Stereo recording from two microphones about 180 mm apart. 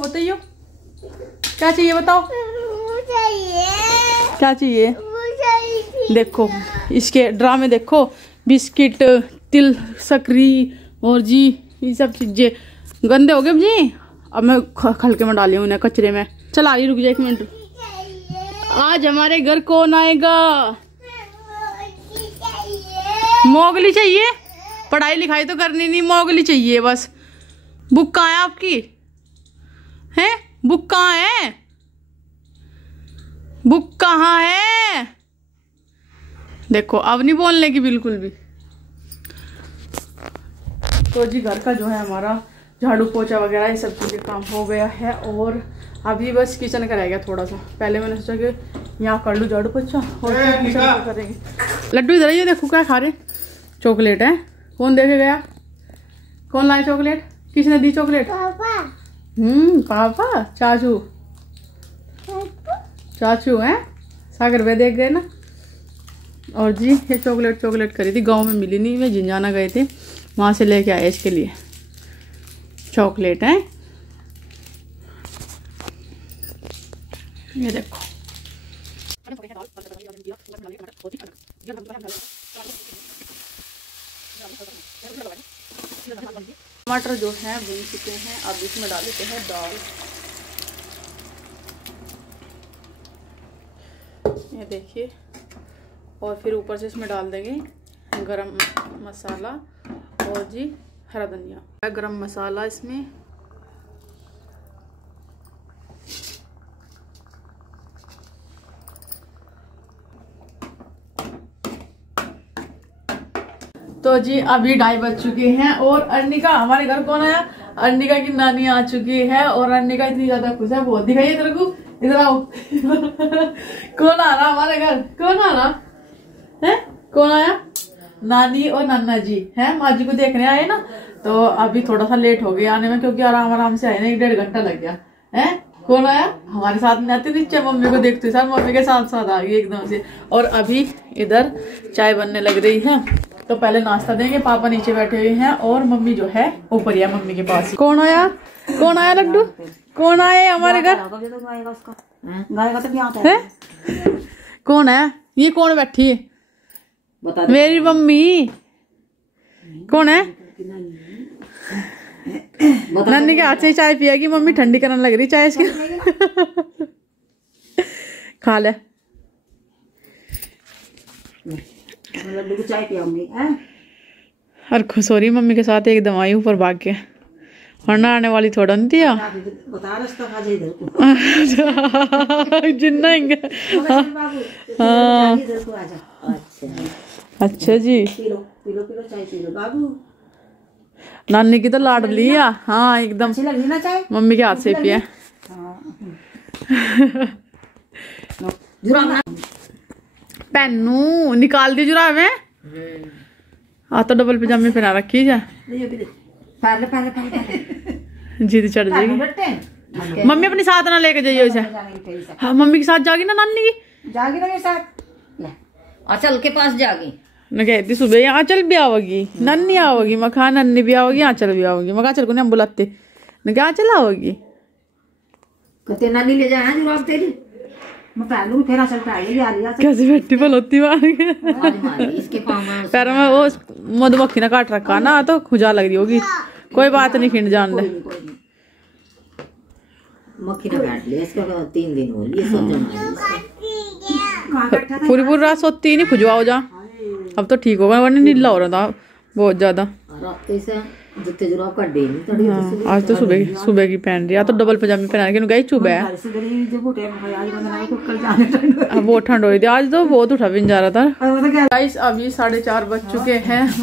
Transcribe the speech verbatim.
बताइए क्या चाहिए बताओ। चाहिए क्या चाहिए? देखो इसके ड्रामे देखो, बिस्किट, तिल सकरी और जी ये सब चीजें गंदे हो गए जी। अब मैं खलके में डाली हूँ उन्हें कचरे में। चला रही, रुक जाए एक मिनट। आज हमारे घर कौन आएगा? मोगली चाहिए। पढ़ाई लिखाई तो करनी नहीं, मोगली चाहिए बस। बुक कहाँ है आपकी? है बुक कहाँ है? बुक कहाँ है? देखो अब नहीं बोलने की बिल्कुल भी। तो जी घर का जो है हमारा झाड़ू पोछा वगैरह ये सब चीज़ें काम हो गया है और अभी बस किचन का रह गया थोड़ा सा। पहले मैंने सोचा कि यहाँ कर लूँ झाड़ू पोछा और फिर किचन का करेंगे। लड्डू इधर आइए, देखो क्या खा रहे। चॉकलेट है। कौन देखे गया? कौन लाए चॉकलेट? किसने दी चॉकलेट? पापा। हम्म पापा। चाचू चाचू हैं सागर वे देख गए ना। और जी ये चॉकलेट चॉकलेट करी थी, गांव में मिली नहीं, मैं झिंझाना गए थे वहाँ से लेके आए इसके लिए चॉकलेट है। ये देखो टमाटर जो है भून चुके हैं। अब इसमें डाल देते हैं दाल। ये देखिए, और फिर ऊपर से इसमें डाल देंगे गरम मसाला और जी हरा धनिया। गरम मसाला इसमें, तो जी अभी ढाई बज चुके हैं और अर्निका, हमारे घर कौन आया? अर्निका की नानी आ चुकी है और अर्निका इतनी ज्यादा खुश है, बहुत दिखाइए तेरे को। इधर आओ। कौन आ रहा हमारे घर? कौन आ रहा है? कौन आया? नानी और नाना जी है, माँ जी को देखने आए ना। तो अभी थोड़ा सा लेट हो गया आने में, क्योंकि आराम आराम से आए ना, एक डेढ़ घंटा लग गया है। कौन आया? हमारे साथ में आती नीचे, मम्मी को देखते साथ, मम्मी के साथ साथ आ गई एकदम से। और अभी इधर चाय बनने लग रही है, तो पहले नाश्ता देंगे। पापा नीचे बैठे हुए हैं और मम्मी जो है ऊपर ही है मम्मी के पास। कौन आया? कौन आया लड्डू? कौन आए हमारे घर? कौन है ये? कौन बैठी है? मेरी मम्मी। कौन है? नन्नी के हाथ से चाय पिएगी मम्मी, ठंडी करने लग रही चाय इसकी। खा ले। लड्डू को चाय पियाऊंगी। और खुश हो रही मम्मी के साथ एकदम आई ऊपर भाग के, वरना आने वाली थोड़ा नहीं थी। बता रास्ता खा जाए इधर को। जिन्ना अच्छा जी, पीलो पीलो पीलो चाय पीलो बाबू। नानी की तो लाड लिया। हाँ एकदम अच्छी लग रही ना चाय, मम्मी के हाथ से पिया। पेनू निकाल दी जुराब में। आ तो डबल पजामे पहना रखी जा, जीत चढ़ जाएगी। मम्मी अपने साथ ना लेके जाइए इसे। हाँ मम्मी के साथ जागी ना नानी की? जागी ना मेरे साथ। अचल के पास जागी न, कहती सुबह यहाँ चल भी आओगी, नन्नी आओगी, मखा नन्नी भी आओगी, यहाँ चल भी आओगी। मखा चल को नहीं हम बुलाते न, क्या चल आओगी? कहते नानी ले जाए जुराब तेरी, मैं पहलू फेरा चल पे आई आ कैसे बैठी पल होती इसके पैरों में वो मधुमक्खी ने काट रखा ना, तो खुजा लग रही होगी। कोई बात नहीं, खिंड जान दे। मक्खी ने काट लिया इसका, तीन दिन हो लिए पूरी पूरी रात सोती नहीं, खुजवाओ जा। अब तो ठीक होगा, वरना नीला हो रहा था बहुत ज्यादा। आज तो सुबह सुबह की पहन रही है, तो डबल पजामी पहना के गई चुबह है। बहुत ठंड हो रही थी आज, तो बहुत उठा भी नहीं जा रहा था। गाइस अभी साढ़े चार बज चुके हैं।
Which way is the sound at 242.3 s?
Centre (ahead or behind).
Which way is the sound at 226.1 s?
55° left (ahead or behind).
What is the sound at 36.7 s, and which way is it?
A woman's voice, 5° right (ahead or behind).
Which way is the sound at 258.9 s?
5° left (ahead or behind).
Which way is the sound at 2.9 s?
15° right (ahead or behind).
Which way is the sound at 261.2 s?
15° right (ahead or behind).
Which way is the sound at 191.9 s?
15° right (ahead or behind).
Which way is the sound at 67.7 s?
Centre (ahead or behind).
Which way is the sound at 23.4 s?
5° right (ahead or behind).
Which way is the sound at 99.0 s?
5° left (ahead or behind).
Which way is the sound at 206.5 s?
75° left (ahead or behind).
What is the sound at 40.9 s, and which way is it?
Speech, 15° right (ahead or behind).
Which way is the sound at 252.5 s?
Centre (ahead or behind).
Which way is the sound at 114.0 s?
Centre (ahead or behind).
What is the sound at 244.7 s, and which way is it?
A woman's voice, centre (ahead or behind).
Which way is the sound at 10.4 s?
25° left (ahead or behind).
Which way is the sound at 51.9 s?
5° right (ahead or behind).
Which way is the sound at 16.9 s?
40° right (ahead or behind).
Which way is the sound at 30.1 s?
5° right (ahead or behind).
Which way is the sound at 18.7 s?
40° right (ahead or behind).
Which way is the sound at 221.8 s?
25° right (ahead or behind).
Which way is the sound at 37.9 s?
15° left (ahead or behind).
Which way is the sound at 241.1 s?
5° right (ahead or behind).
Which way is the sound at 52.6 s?
20° left (ahead or behind).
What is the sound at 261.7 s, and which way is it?
A woman's voice, 10° left (ahead or behind).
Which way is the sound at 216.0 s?
75° left (ahead or behind).